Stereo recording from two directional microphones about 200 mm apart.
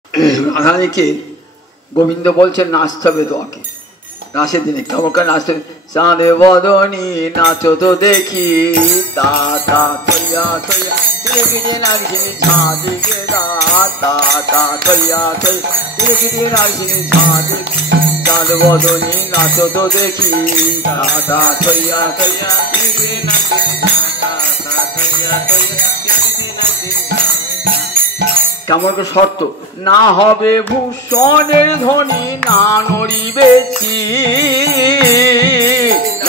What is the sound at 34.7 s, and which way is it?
Music, 20° left (ahead or behind).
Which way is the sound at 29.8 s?
20° left (ahead or behind).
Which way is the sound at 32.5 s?
20° left (ahead or behind).